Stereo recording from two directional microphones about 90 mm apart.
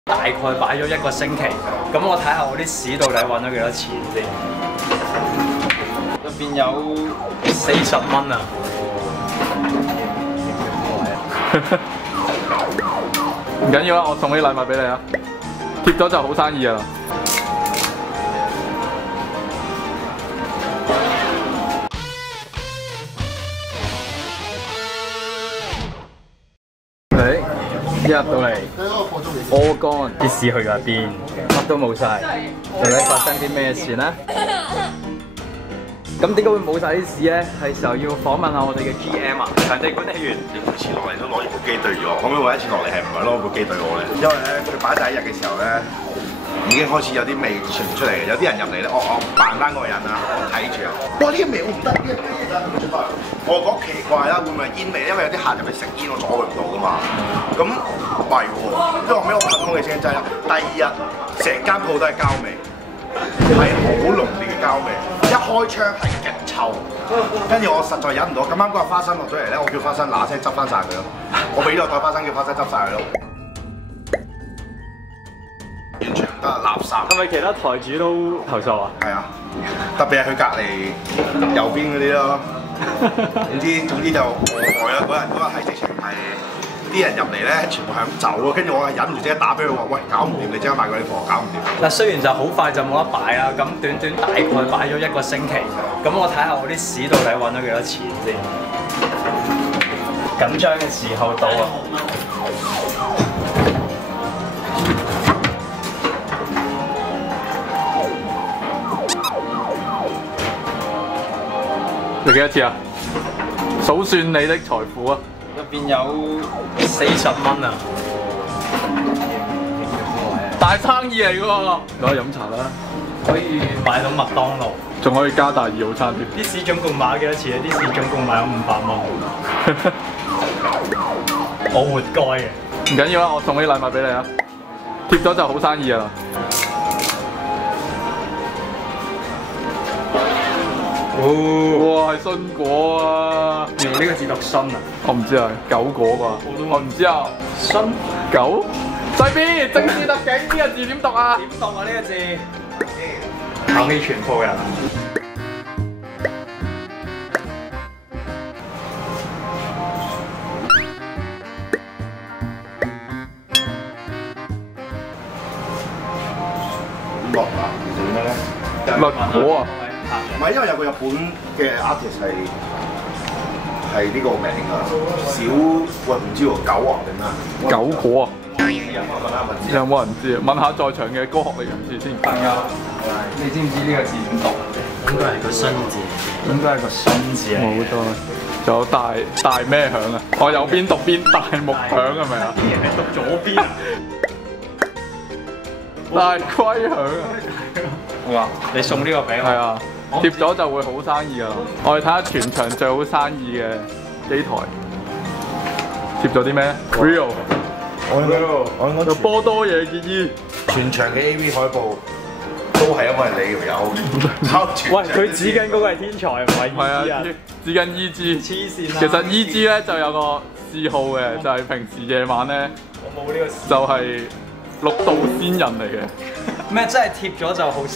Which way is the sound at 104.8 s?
5° right (ahead or behind).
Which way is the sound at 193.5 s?
Centre (ahead or behind).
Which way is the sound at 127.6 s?
5° right (ahead or behind).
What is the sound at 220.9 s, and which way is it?
Speech, centre (ahead or behind).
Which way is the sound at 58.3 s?
5° right (ahead or behind).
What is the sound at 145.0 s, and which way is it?
Speech, 20° right (ahead or behind).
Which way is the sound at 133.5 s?
15° right (ahead or behind).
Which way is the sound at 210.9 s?
40° right (ahead or behind).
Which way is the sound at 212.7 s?
Centre (ahead or behind).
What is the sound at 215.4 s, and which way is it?
Speech, 40° left (ahead or behind).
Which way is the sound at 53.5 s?
5° left (ahead or behind).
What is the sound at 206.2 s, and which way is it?
Speech, 15° right (ahead or behind).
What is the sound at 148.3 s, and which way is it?
Speech, 20° right (ahead or behind).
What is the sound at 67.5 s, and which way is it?
A man's voice, 5° left (ahead or behind).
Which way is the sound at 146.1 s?
Centre (ahead or behind).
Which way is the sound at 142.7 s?
15° right (ahead or behind).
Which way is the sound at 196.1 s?
10° right (ahead or behind).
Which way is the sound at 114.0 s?
20° right (ahead or behind).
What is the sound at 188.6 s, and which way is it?
Speech, 15° right (ahead or behind).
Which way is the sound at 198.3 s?
10° left (ahead or behind).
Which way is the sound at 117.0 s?
Centre (ahead or behind).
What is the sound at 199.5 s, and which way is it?
Speech, 15° right (ahead or behind).